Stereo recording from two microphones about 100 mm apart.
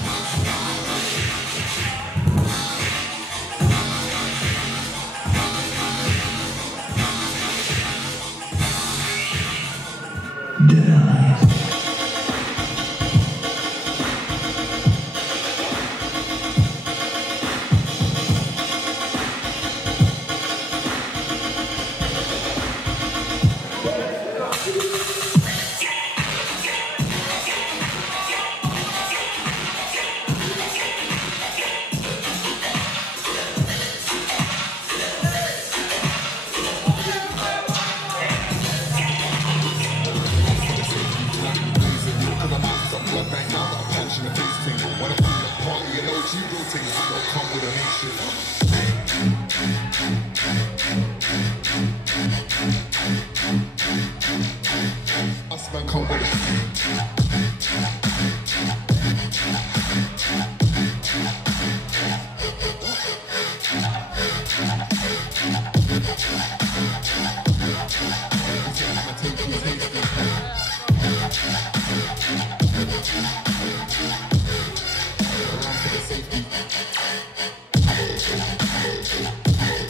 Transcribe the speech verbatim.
Safety.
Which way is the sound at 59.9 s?
30° left (ahead or behind).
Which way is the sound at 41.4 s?
30° left (ahead or behind).